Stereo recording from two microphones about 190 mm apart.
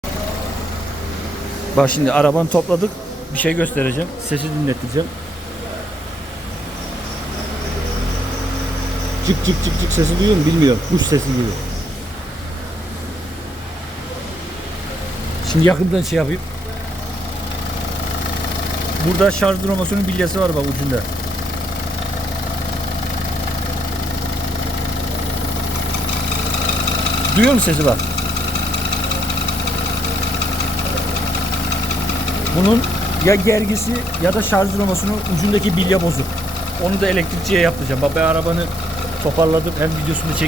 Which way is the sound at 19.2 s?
5° left (ahead or behind).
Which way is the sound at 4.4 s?
20° right (ahead or behind).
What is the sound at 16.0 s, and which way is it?
Speech, centre (ahead or behind).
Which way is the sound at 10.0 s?
15° right (ahead or behind).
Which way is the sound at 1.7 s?
5° left (ahead or behind).